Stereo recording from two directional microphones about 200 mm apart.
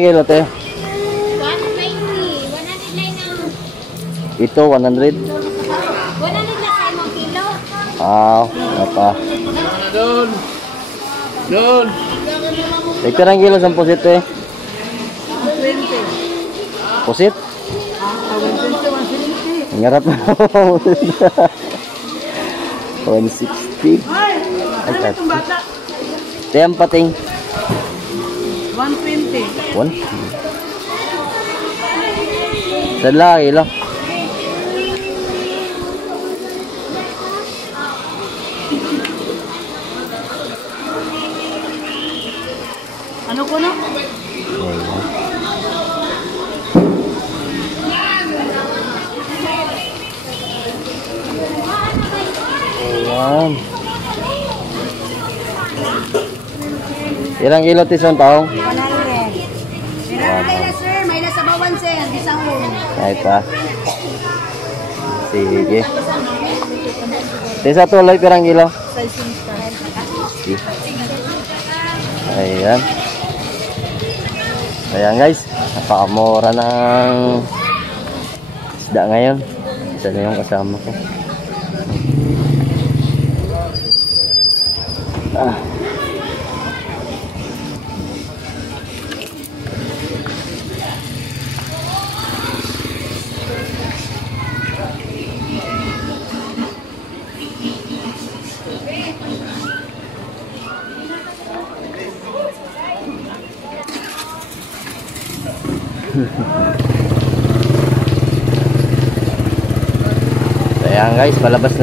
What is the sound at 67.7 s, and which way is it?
Speech, 5° left (ahead or behind).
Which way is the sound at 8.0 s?
5° left (ahead or behind).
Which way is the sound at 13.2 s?
10° left (ahead or behind).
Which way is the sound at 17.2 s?
5° left (ahead or behind).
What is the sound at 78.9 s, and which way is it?
Speech, 5° left (ahead or behind).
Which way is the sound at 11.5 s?
50° right (ahead or behind).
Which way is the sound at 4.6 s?
5° left (ahead or behind).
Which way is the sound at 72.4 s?
10° left (ahead or behind).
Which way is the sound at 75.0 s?
5° left (ahead or behind).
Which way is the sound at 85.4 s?
10° left (ahead or behind).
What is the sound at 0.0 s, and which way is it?
Speech, 10° left (ahead or behind).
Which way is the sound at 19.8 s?
10° left (ahead or behind).